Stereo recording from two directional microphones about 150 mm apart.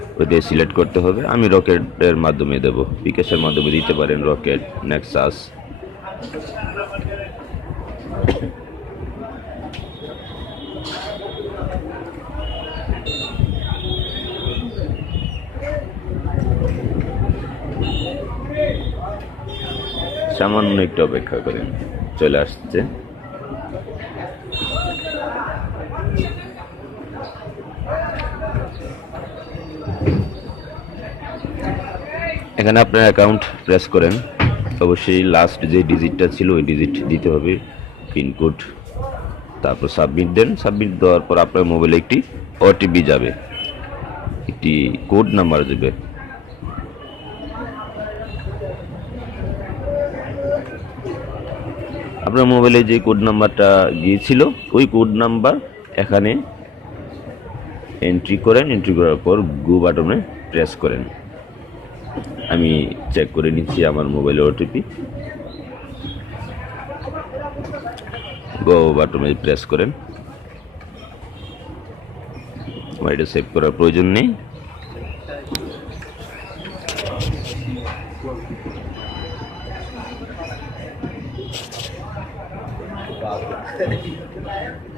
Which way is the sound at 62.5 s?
15° left (ahead or behind).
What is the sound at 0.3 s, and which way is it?
Speech, 40° left (ahead or behind).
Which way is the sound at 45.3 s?
45° left (ahead or behind).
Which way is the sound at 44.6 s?
35° left (ahead or behind).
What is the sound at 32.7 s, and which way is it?
A man's voice, 50° left (ahead or behind).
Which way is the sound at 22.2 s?
15° left (ahead or behind).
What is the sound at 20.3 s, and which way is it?
A man's voice, 15° left (ahead or behind).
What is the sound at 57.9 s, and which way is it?
A man's voice, 20° left (ahead or behind).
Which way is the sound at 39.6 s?
40° left (ahead or behind).